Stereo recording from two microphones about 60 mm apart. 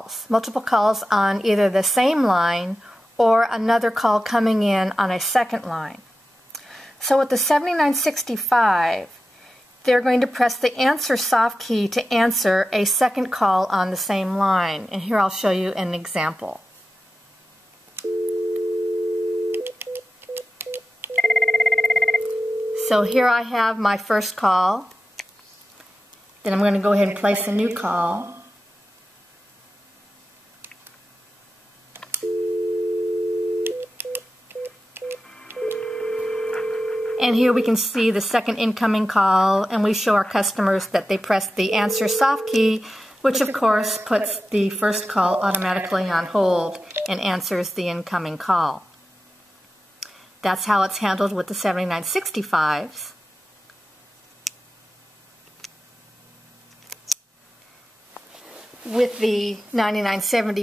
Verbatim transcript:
multiple calls on either the same line or another call coming in on a second line. So with the seventy-nine sixty-five, they're going to press the answer soft key to answer a second call on the same line. And here I'll show you an example. So here I have my first call. Then I'm going to go ahead and place a new call. And here we can see the second incoming call, and we show our customers that they pressed the answer soft key, which of course puts the first call automatically on hold and answers the incoming call. That's how it's handled with the seventy-nine sixty-fives. With the ninety-nine seventy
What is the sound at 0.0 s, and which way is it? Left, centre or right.
Speech, centre.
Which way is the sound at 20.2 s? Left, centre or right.
Right.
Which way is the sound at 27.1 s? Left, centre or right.
Right.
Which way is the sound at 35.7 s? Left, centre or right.
Centre.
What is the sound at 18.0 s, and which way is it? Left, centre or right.
Busy signal, right.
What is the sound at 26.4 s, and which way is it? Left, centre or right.
Speech, centre.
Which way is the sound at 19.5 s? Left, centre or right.
Right.